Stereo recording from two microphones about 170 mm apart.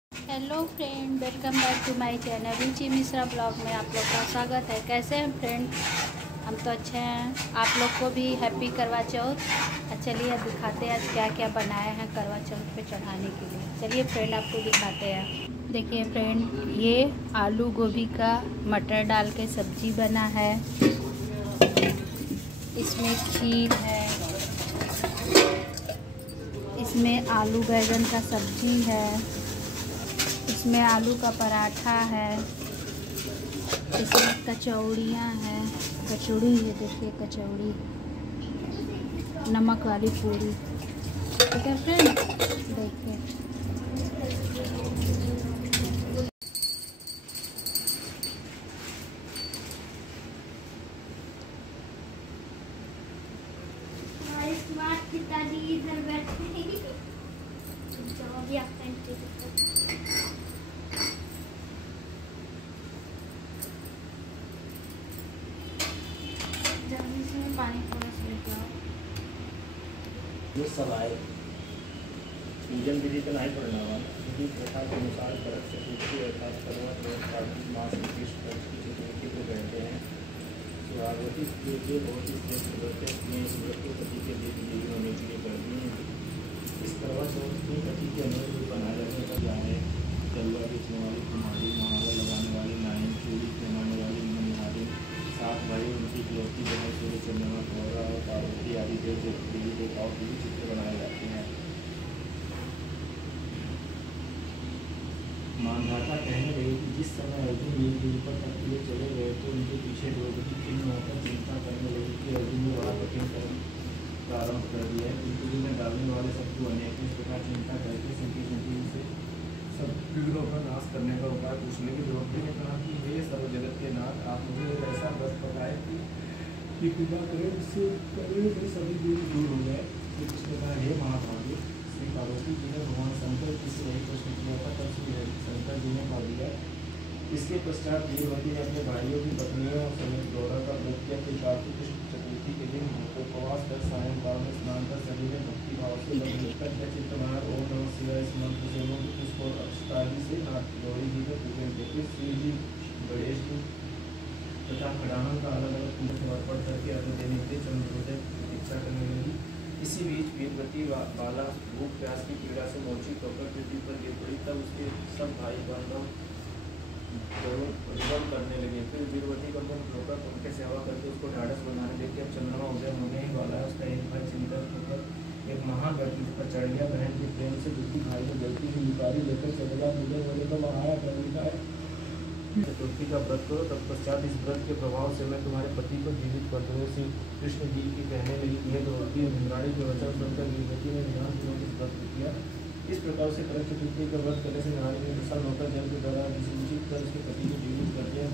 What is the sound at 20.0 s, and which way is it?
A woman's voice, 15° left (ahead or behind).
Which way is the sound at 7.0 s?
5° left (ahead or behind).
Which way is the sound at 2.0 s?
Centre (ahead or behind).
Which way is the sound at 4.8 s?
5° left (ahead or behind).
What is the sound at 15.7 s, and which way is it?
A woman's voice, 10° left (ahead or behind).